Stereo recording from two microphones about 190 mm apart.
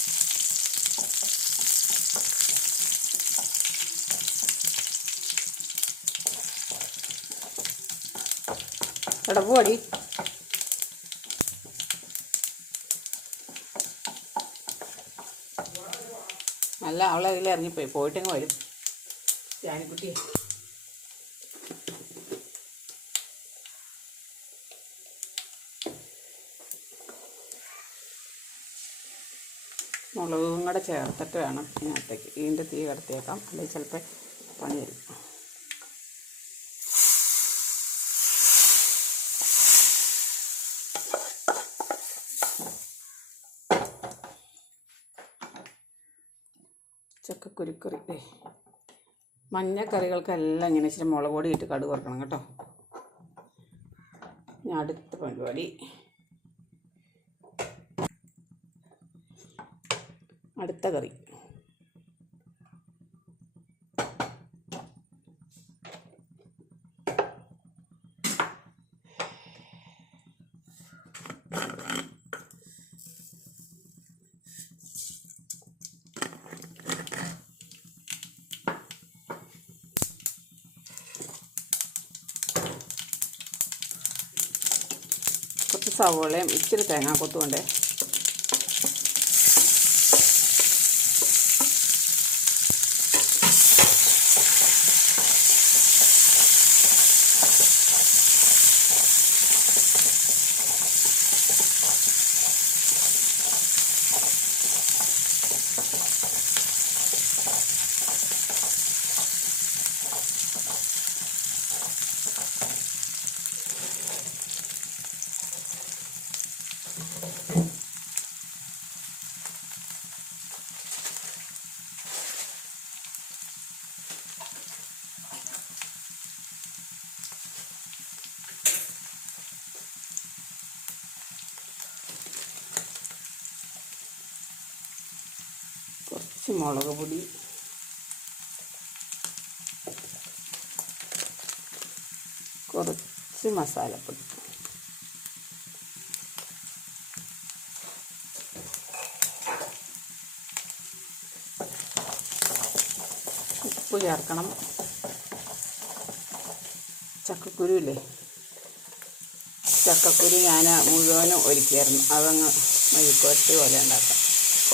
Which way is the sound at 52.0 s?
20° left (ahead or behind).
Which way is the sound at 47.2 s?
15° left (ahead or behind).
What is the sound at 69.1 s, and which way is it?
Music, 40° right (ahead or behind).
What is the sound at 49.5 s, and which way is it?
A woman's voice, 25° left (ahead or behind).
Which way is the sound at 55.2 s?
35° right (ahead or behind).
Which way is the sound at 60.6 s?
15° left (ahead or behind).